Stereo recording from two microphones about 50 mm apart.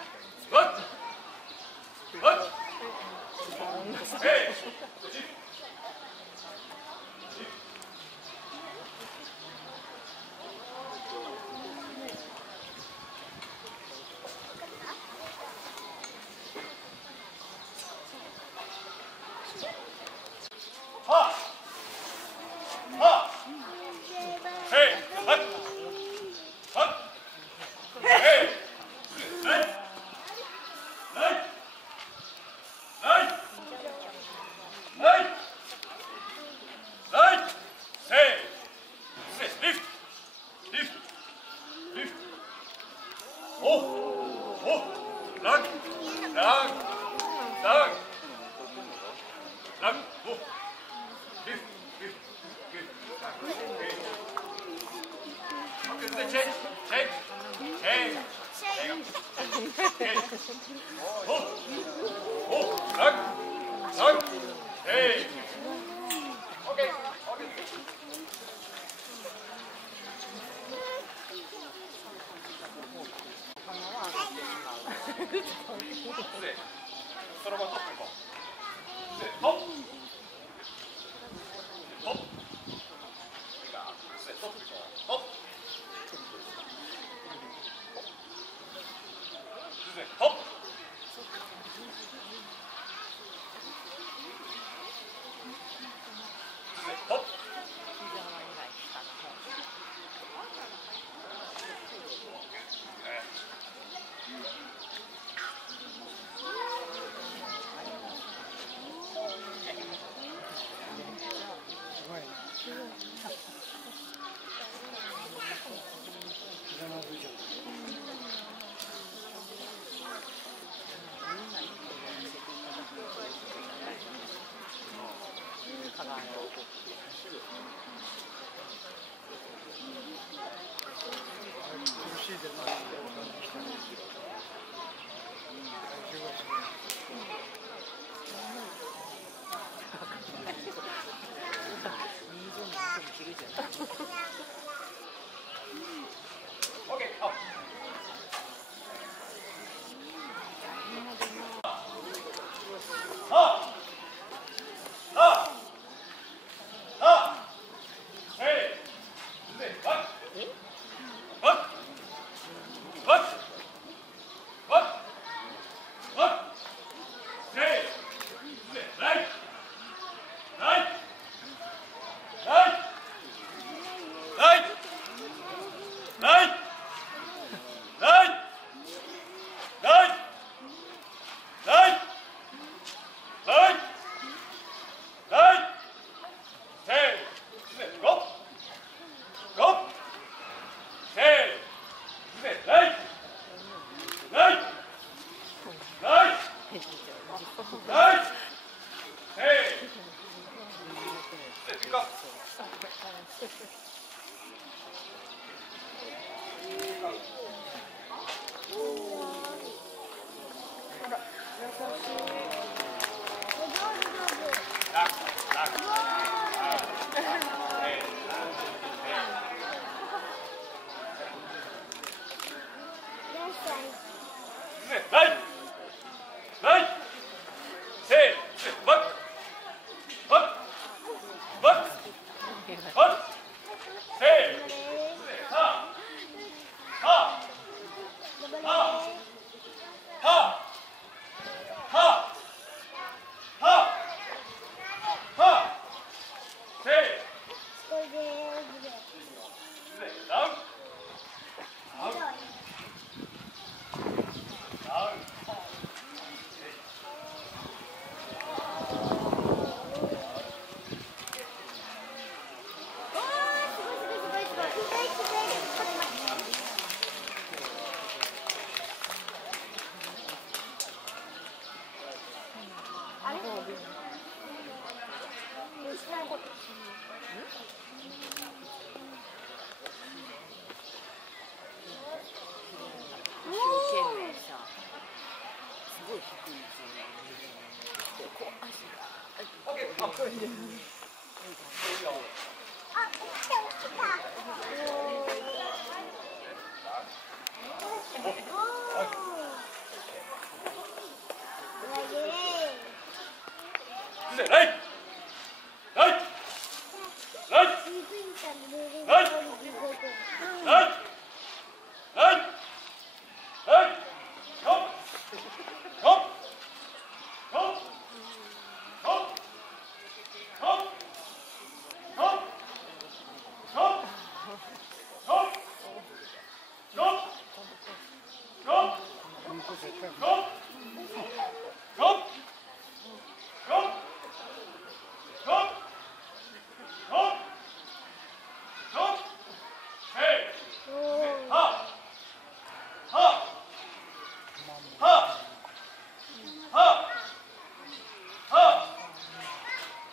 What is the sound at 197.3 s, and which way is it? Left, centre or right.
Chicken, left.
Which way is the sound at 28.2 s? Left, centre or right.
Centre.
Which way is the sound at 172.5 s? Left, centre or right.
Centre.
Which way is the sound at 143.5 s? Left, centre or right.
Left.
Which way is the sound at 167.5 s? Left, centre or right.
Centre.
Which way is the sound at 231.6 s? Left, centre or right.
Centre.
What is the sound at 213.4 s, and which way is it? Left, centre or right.
Run, left.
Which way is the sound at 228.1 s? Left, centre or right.
Centre.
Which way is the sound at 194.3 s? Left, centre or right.
Centre.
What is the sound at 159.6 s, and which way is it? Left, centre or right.
Bow-wow, centre.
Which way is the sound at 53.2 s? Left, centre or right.
Left.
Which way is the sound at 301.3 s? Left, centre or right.
Left.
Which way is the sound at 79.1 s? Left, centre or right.
Centre.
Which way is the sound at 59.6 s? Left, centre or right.
Left.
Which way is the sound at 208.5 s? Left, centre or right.
Left.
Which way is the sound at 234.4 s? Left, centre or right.
Centre.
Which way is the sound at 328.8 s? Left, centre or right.
Left.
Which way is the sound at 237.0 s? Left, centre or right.
Centre.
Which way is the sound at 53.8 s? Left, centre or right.
Left.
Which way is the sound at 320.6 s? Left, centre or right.
Centre.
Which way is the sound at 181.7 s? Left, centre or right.
Centre.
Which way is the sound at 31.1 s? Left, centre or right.
Centre.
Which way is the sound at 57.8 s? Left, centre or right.
Centre.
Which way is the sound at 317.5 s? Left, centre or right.
Centre.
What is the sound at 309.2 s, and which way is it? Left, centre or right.
Speech, left.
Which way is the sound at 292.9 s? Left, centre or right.
Left.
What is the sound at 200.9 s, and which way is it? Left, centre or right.
Run, left.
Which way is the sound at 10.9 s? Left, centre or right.
Left.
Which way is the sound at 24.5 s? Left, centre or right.
Centre.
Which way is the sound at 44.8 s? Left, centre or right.
Left.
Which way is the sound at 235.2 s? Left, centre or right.
Centre.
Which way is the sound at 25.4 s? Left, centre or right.
Left.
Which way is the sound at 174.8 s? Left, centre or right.
Left.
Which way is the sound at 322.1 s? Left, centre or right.
Centre.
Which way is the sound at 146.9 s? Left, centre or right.
Centre.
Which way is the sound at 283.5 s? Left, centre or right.
Left.